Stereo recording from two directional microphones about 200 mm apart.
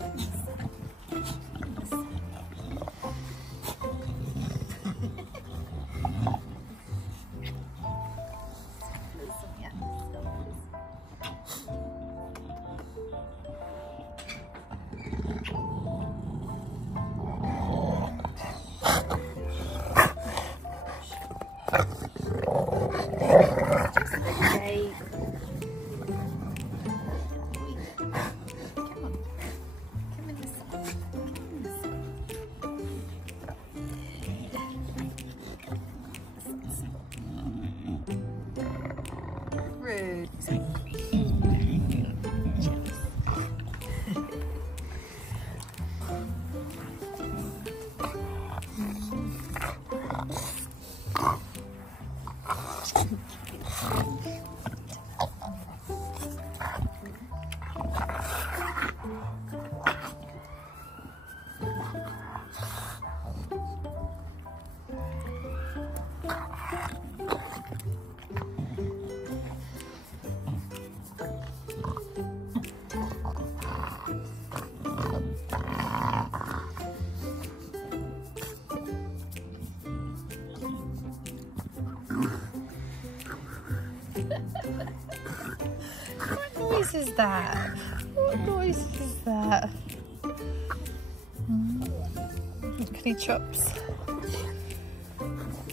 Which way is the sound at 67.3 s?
20° right (ahead or behind).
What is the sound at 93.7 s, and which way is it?
Music, centre (ahead or behind).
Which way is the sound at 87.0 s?
Centre (ahead or behind).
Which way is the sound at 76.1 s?
Centre (ahead or behind).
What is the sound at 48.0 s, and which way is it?
Music, centre (ahead or behind).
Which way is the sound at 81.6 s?
Centre (ahead or behind).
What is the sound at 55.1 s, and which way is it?
Pig, 20° right (ahead or behind).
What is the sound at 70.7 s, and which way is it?
Music, centre (ahead or behind).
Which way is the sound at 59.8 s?
Centre (ahead or behind).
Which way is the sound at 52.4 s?
Centre (ahead or behind).